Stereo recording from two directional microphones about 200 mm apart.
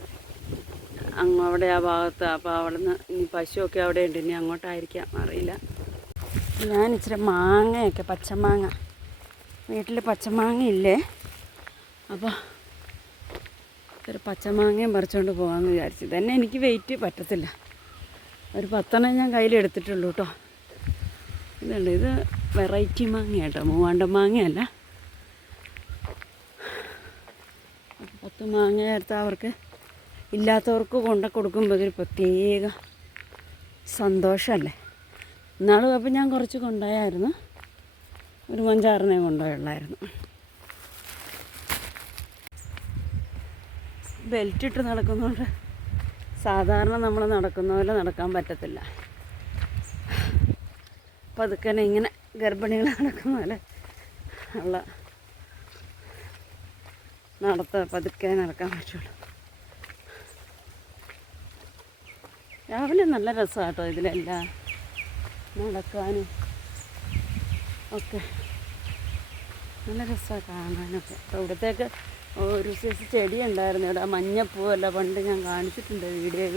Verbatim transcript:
അങ്ങ് അവിടെ ആ ഭാഗത്ത്. അപ്പോൾ അവിടെ നിന്ന് ഇനി പശുവൊക്കെ അവിടെ ഉണ്ട്, ഇനി അങ്ങോട്ടായിരിക്കാം അറിയില്ല. ഞാൻ ഇച്ചിരി മാങ്ങയൊക്കെ, പച്ചമാങ്ങ, വീട്ടിൽ പച്ചമാങ്ങ ഇല്ലേ, അപ്പോൾ ഒരു പച്ചമാങ്ങയും പറിച്ചുകൊണ്ട് പോകാമെന്ന് വിചാരിച്ചു. തന്നെ എനിക്ക് വെയിറ്റ് പറ്റത്തില്ല, ഒരു പത്തെണ്ണം ഞാൻ കയ്യിലെടുത്തിട്ടുള്ളൂ കേട്ടോ. ഇതുണ്ട്, ഇത് വെറൈറ്റി മാങ്ങ കേട്ടോ, മൂവാണ്ട മാങ്ങയല്ല. പത്ത് മാങ്ങ ചേർത്ത് അവർക്ക് ഇല്ലാത്തവർക്ക് കൊണ്ട കൊടുക്കുമ്പോൾ അതൊരു പ്രത്യേക സന്തോഷമല്ലേ. ഇന്നാളും അപ്പോൾ ഞാൻ കുറച്ച് കൊണ്ടുപോയായിരുന്നു, ഒരു അഞ്ചാറിനെ കൊണ്ടുപോയുള്ളായിരുന്നു. ബെൽറ്റ് ഇട്ട് നടക്കുന്നതുകൊണ്ട് സാധാരണ നമ്മൾ നടക്കുന്ന പോലെ നടക്കാൻ പറ്റത്തില്ല. പതുക്കനെ ഇങ്ങനെ ഗർഭിണികൾ നടക്കുന്ന പോലെ ഉള്ള നടത്ത പതുക്കെ നടക്കാൻ പറ്റുള്ളൂ. രാവിലെ നല്ല രസമാട്ടോ ഇതിലെല്ലാം നടക്കാനും ഒക്കെ, നല്ല രസമാണ് കാണാനൊക്കെ. അപ്പോൾ ഇവിടത്തേക്ക് ഒരു സൈസ് ചെടി ഉണ്ടായിരുന്നു ഇവിടെ, മഞ്ഞപ്പൂവല്ല, പണ്ട് ഞാൻ കാണിച്ചിട്ടുണ്ട് വീഡിയോയിൽ.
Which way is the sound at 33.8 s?
15° left (ahead or behind).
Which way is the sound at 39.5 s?
10° left (ahead or behind).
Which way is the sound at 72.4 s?
25° right (ahead or behind).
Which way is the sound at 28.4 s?
25° left (ahead or behind).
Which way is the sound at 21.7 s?
Centre (ahead or behind).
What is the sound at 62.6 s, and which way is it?
Speech, centre (ahead or behind).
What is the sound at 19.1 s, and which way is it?
Speech, 15° left (ahead or behind).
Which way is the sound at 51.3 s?
Centre (ahead or behind).